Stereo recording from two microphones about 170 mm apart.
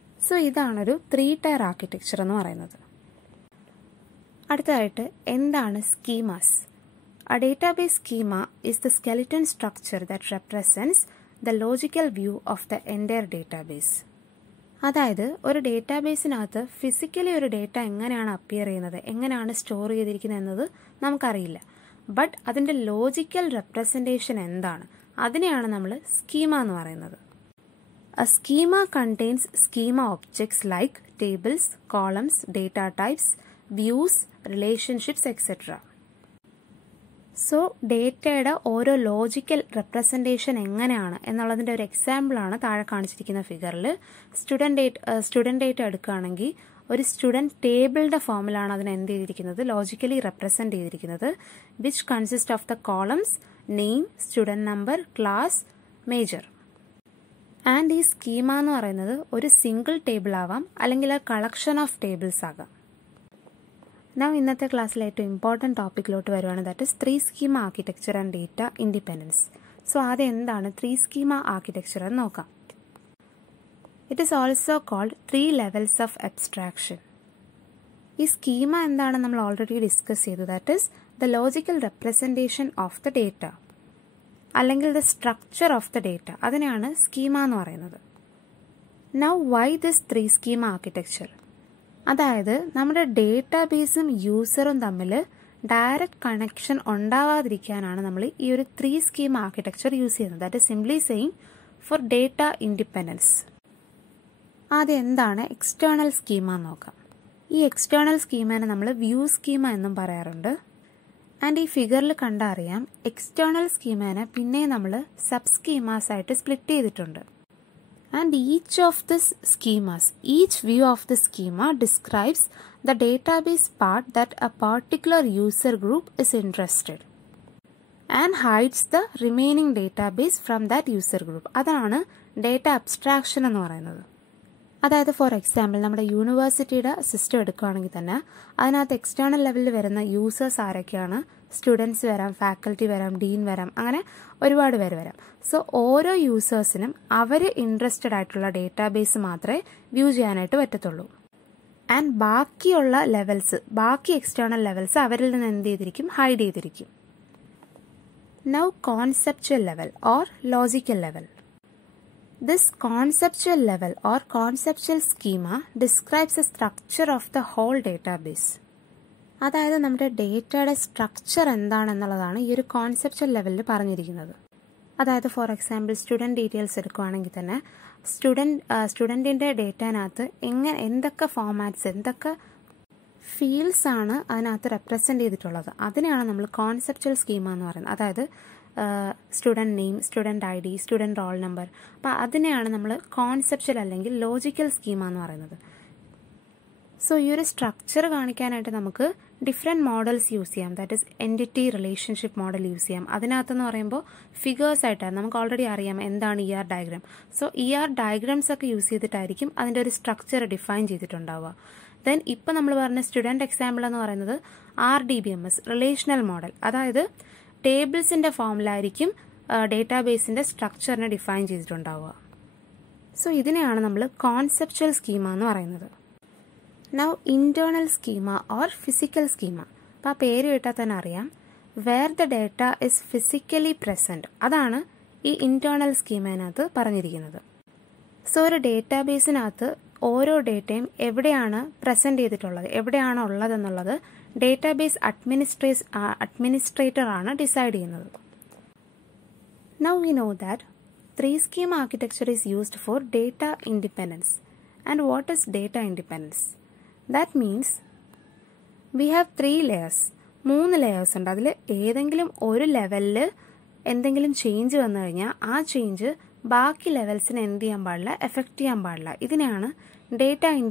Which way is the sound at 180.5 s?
15° left (ahead or behind).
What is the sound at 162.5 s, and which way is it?
A woman's voice, 20° left (ahead or behind).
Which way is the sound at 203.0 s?
10° left (ahead or behind).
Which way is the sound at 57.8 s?
15° left (ahead or behind).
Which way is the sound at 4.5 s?
10° left (ahead or behind).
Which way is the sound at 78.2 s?
15° left (ahead or behind).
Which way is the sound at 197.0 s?
20° left (ahead or behind).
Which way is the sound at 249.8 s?
20° left (ahead or behind).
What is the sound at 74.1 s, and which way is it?
A woman's voice, 10° left (ahead or behind).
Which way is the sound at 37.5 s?
10° left (ahead or behind).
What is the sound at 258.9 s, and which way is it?
A woman's voice, 15° left (ahead or behind).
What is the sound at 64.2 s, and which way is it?
A woman's voice, 10° left (ahead or behind).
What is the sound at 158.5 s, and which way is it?
A woman's voice, 15° left (ahead or behind).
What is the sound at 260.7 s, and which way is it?
A woman's voice, 20° left (ahead or behind).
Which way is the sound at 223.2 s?
15° left (ahead or behind).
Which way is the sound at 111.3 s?
15° left (ahead or behind).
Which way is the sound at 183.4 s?
15° left (ahead or behind).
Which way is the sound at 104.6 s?
20° left (ahead or behind).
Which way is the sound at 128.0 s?
25° left (ahead or behind).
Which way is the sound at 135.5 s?
30° left (ahead or behind).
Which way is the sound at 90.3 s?
15° left (ahead or behind).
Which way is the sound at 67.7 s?
15° left (ahead or behind).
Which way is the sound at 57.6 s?
25° left (ahead or behind).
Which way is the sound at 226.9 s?
20° left (ahead or behind).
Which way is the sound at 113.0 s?
15° left (ahead or behind).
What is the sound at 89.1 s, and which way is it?
A woman's voice, 20° left (ahead or behind).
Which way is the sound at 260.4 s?
5° left (ahead or behind).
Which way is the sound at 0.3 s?
20° left (ahead or behind).